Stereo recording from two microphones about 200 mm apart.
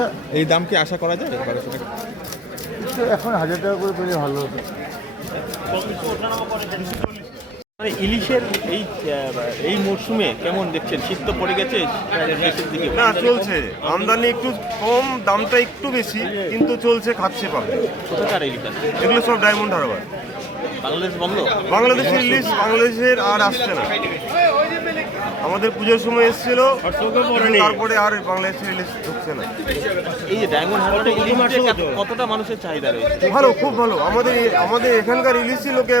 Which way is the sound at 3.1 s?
15° left (ahead or behind).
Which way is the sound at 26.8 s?
45° left (ahead or behind).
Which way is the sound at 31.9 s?
Centre (ahead or behind).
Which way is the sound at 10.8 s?
5° left (ahead or behind).